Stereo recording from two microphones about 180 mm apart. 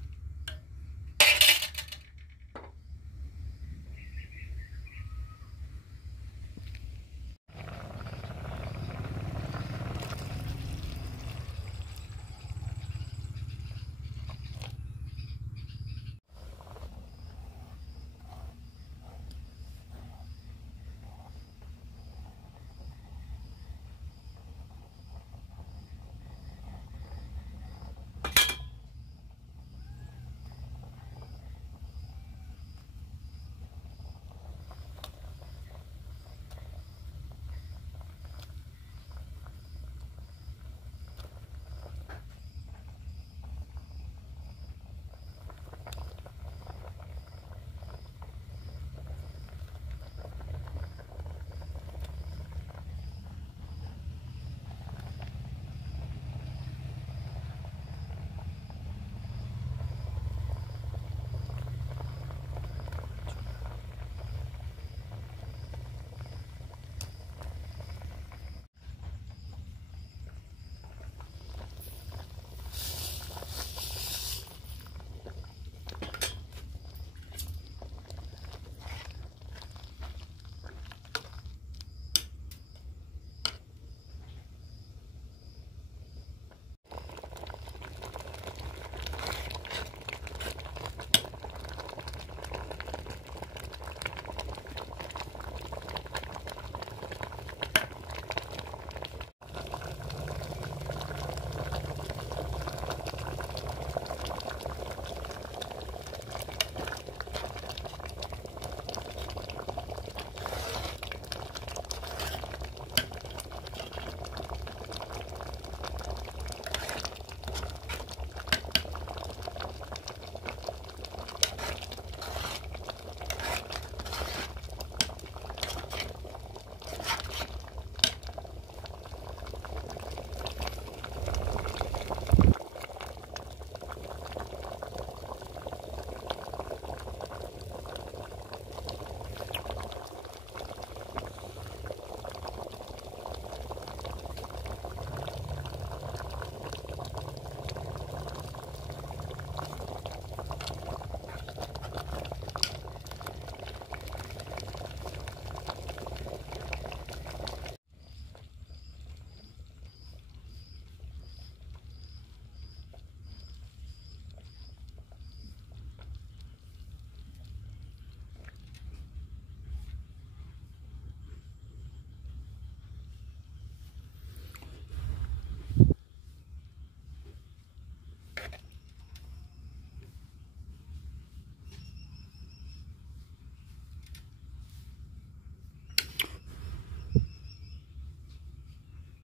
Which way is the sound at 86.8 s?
25° right (ahead or behind).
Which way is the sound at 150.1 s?
25° right (ahead or behind).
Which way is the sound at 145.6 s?
15° right (ahead or behind).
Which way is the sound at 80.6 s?
5° left (ahead or behind).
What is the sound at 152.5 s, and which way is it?
Boiling, 15° right (ahead or behind).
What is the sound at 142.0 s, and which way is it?
Pour, 20° right (ahead or behind).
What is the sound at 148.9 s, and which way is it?
Pour, 15° right (ahead or behind).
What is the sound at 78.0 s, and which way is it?
Vehicle, 5° left (ahead or behind).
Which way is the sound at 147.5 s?
30° right (ahead or behind).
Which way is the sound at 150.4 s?
15° right (ahead or behind).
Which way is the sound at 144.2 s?
20° right (ahead or behind).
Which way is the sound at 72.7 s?
Centre (ahead or behind).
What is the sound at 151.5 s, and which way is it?
Vehicle, 15° right (ahead or behind).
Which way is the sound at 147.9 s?
20° right (ahead or behind).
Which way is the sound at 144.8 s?
25° right (ahead or behind).